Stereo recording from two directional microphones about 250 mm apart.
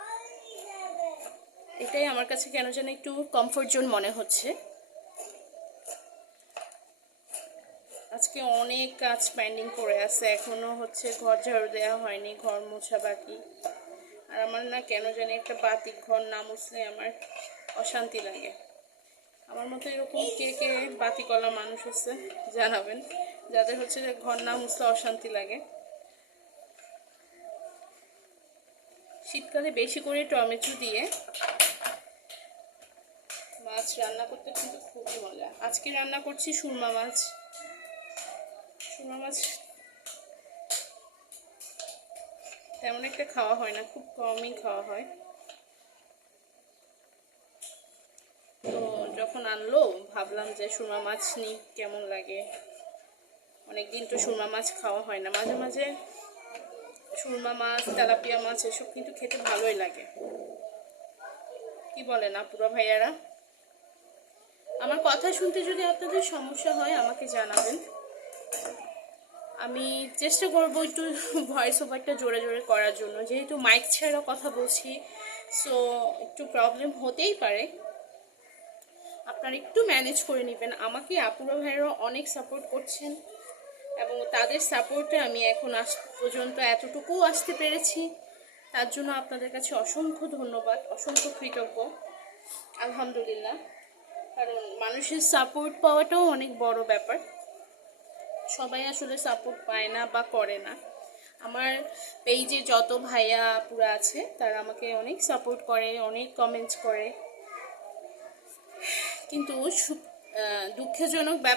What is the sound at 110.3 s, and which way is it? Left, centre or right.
A woman's voice, left.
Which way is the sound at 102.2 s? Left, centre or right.
Left.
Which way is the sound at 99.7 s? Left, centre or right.
Left.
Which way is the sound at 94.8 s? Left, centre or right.
Left.